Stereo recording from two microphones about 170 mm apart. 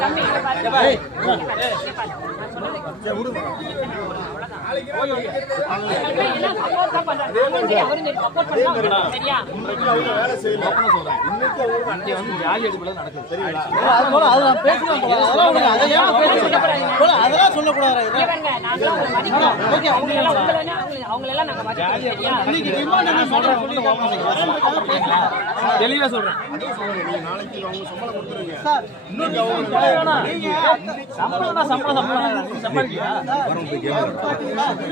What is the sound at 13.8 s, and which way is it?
Speech, 25° left (ahead or behind).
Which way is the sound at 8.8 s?
40° left (ahead or behind).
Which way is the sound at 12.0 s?
25° left (ahead or behind).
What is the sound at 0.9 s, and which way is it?
Speech, 30° left (ahead or behind).